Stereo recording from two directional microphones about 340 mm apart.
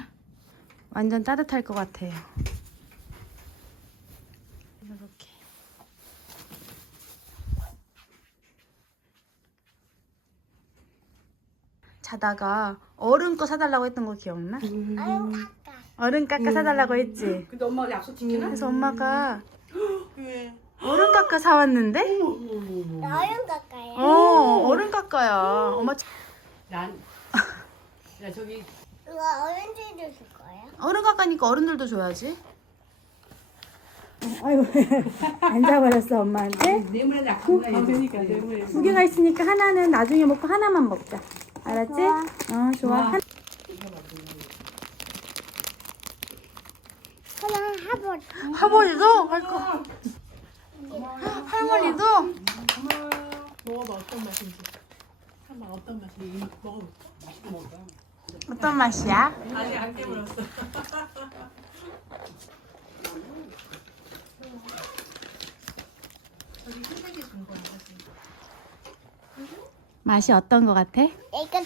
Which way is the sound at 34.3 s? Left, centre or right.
Centre.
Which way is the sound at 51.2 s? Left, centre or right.
Centre.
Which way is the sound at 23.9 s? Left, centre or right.
Centre.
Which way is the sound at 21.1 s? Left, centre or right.
Centre.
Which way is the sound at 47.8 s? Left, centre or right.
Centre.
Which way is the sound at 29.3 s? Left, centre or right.
Centre.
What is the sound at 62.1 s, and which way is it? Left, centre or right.
Dog, centre.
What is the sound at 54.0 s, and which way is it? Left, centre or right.
Speech, centre.